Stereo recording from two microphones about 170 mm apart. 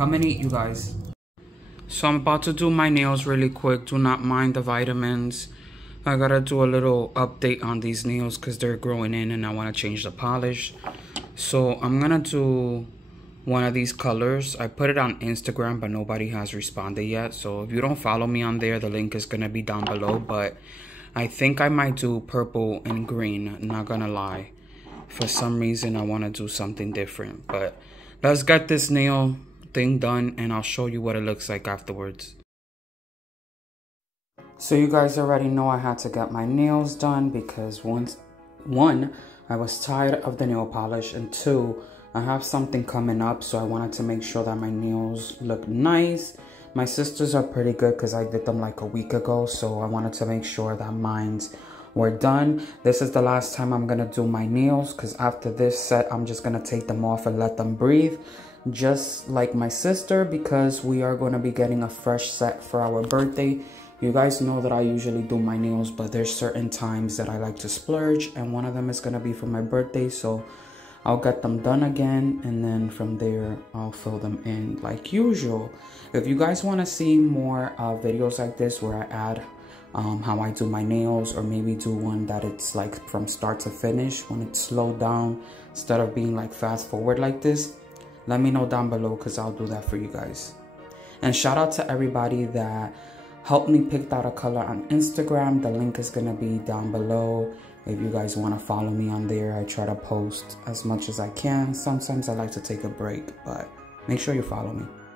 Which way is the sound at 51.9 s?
15° right (ahead or behind).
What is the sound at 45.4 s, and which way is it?
Speech, 10° left (ahead or behind).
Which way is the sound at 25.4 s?
5° right (ahead or behind).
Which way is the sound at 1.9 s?
5° right (ahead or behind).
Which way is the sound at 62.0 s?
30° right (ahead or behind).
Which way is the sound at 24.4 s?
5° right (ahead or behind).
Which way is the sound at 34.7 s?
15° right (ahead or behind).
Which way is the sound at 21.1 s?
5° right (ahead or behind).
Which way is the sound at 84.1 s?
15° right (ahead or behind).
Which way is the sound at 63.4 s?
15° right (ahead or behind).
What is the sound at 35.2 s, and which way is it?
Speech, centre (ahead or behind).